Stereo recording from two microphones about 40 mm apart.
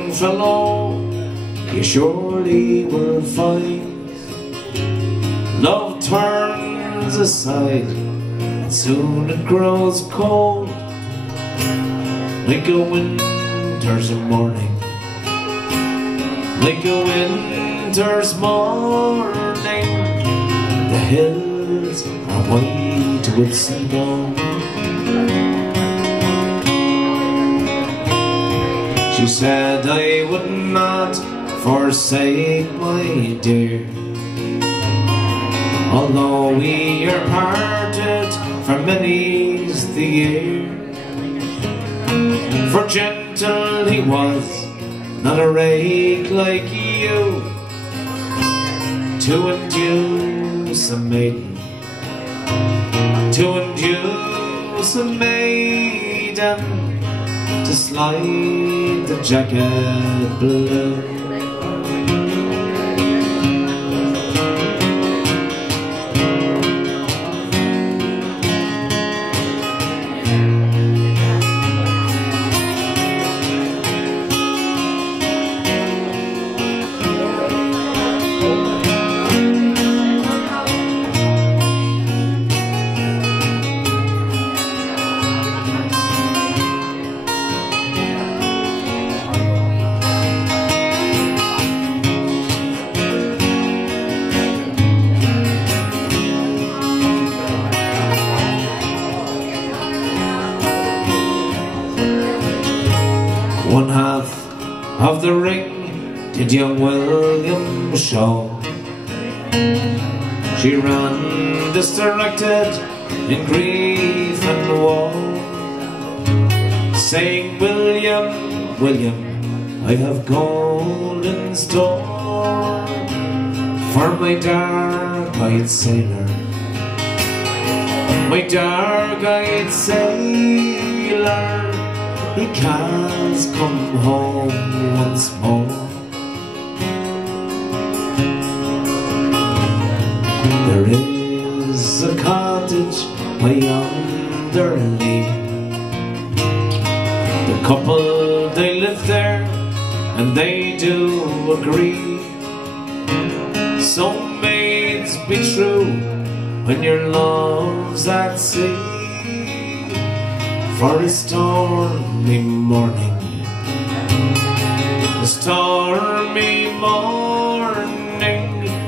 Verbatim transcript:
Alone, you surely will find love turns aside, and soon it grows cold, like a winter's morning, like a winter's morning. The hills are white with snow. She said I would not forsake my dear, although we are parted for many's the year. For gentle he was, not a rake like you, to induce a maiden, to induce a maiden to slide the jacket blue. One half of the ring did young William show. She ran distracted in grief and woe, saying, William, William, I have gold in store for my dark-eyed sailor, my dark-eyed sailor. He can't come home once more. There is a cottage by yonder lea. The couple, they live there, and they do agree. So maids, be true when your love's at sea. For a stormy morning, a stormy morning,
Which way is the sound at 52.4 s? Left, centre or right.
Right.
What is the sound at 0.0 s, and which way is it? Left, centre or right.
Music, right.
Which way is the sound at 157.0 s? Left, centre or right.
Right.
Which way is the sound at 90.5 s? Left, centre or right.
Right.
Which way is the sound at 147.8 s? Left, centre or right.
Right.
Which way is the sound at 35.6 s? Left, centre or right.
Right.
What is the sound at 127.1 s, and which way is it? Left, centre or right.
Music, right.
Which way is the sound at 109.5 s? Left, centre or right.
Right.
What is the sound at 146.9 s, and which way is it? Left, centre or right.
Music, right.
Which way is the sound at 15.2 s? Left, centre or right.
Right.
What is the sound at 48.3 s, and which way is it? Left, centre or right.
Music, right.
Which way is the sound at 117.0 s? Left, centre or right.
Right.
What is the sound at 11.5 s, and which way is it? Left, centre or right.
Music, right.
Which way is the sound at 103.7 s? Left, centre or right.
Right.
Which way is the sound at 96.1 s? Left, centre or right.
Right.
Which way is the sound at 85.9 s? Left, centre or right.
Right.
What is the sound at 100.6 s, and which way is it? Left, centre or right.
Music, right.